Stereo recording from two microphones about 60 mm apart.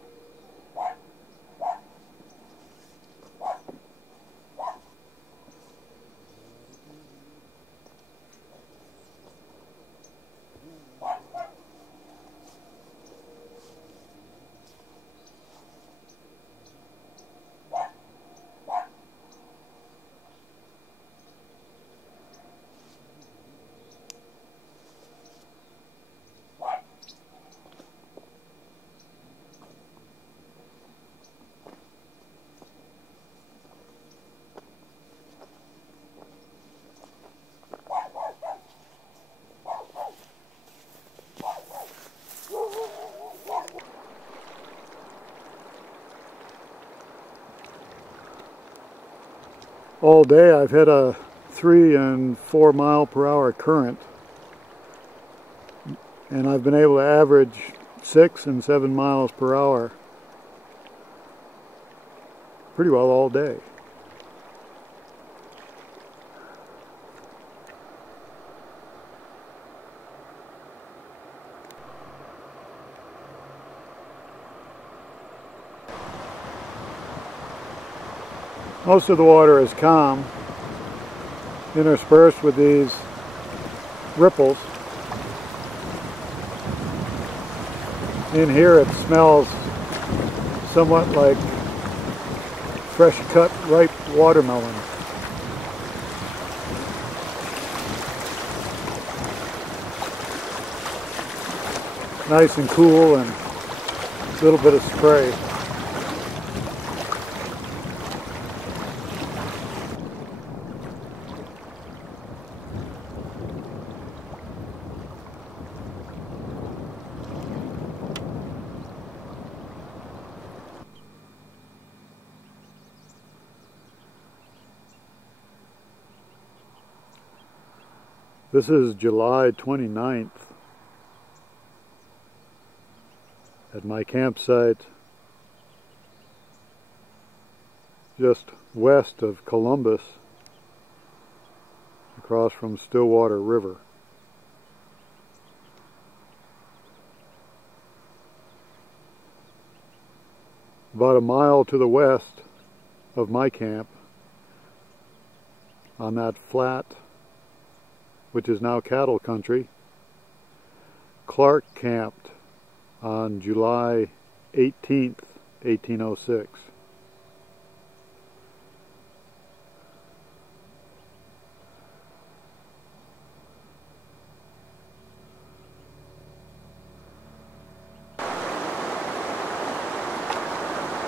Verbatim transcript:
All day I've had a three and four mile per hour current, and I've been able to average six and seven miles per hour pretty well all day. Most of the water is calm, interspersed with these ripples. In here it smells somewhat like fresh cut ripe watermelon. Nice and cool and a little bit of spray. This is July twenty-ninth at my campsite just west of Columbus, across from Stillwater River. About a mile to the west of my camp, on that flat, which is now cattle country, Clark camped on July eighteenth, eighteen oh six.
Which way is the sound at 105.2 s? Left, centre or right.
Centre.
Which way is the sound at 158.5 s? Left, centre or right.
Right.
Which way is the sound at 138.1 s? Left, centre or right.
Right.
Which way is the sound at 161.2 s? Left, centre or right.
Right.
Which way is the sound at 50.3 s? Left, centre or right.
Right.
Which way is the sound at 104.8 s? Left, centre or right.
Right.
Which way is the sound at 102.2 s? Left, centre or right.
Right.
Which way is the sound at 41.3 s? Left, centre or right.
Centre.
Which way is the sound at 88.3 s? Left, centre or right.
Right.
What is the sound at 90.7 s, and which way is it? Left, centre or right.
Speech, right.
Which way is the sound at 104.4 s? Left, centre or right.
Centre.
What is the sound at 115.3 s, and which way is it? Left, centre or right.
Boat, centre.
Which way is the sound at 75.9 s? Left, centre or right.
Centre.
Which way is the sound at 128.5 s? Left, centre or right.
Right.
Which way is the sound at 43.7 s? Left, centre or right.
Centre.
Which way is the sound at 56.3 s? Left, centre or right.
Right.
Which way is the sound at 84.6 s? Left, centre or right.
Centre.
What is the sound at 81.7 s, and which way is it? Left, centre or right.
Speech, right.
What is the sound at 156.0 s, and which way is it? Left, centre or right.
Speech, right.